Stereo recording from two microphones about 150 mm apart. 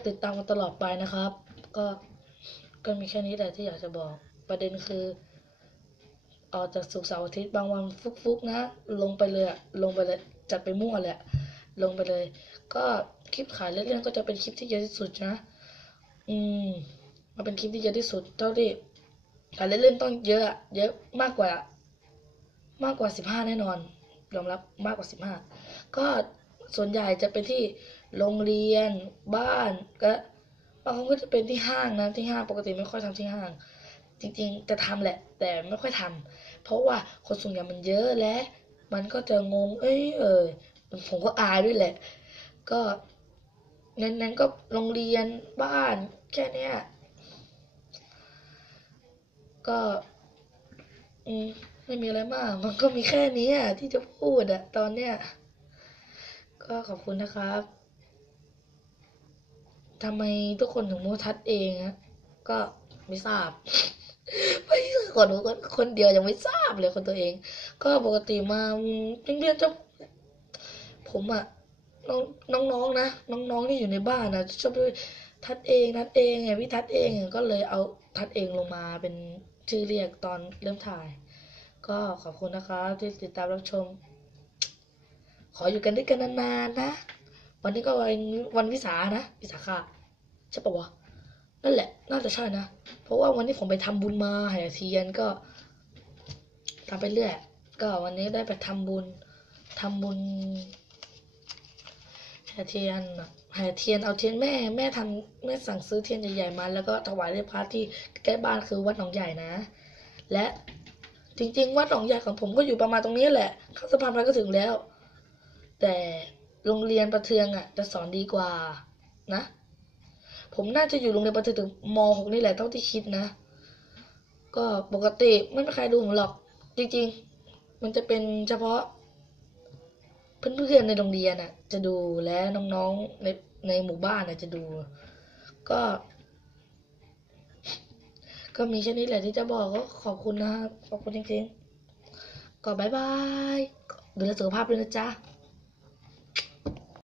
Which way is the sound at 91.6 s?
20° left (ahead or behind).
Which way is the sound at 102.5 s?
20° left (ahead or behind).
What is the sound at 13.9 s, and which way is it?
A woman's voice, 25° left (ahead or behind).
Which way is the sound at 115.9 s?
70° left (ahead or behind).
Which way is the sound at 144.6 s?
5° left (ahead or behind).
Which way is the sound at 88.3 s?
10° left (ahead or behind).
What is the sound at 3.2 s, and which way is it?
A woman's voice, 25° left (ahead or behind).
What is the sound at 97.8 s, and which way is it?
A woman's voice, 25° left (ahead or behind).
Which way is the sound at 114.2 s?
25° left (ahead or behind).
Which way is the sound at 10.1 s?
Centre (ahead or behind).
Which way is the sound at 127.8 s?
20° left (ahead or behind).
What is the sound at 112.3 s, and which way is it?
Speech, 5° left (ahead or behind).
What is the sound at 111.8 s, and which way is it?
Speech, 20° left (ahead or behind).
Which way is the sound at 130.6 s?
25° left (ahead or behind).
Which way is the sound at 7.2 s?
15° left (ahead or behind).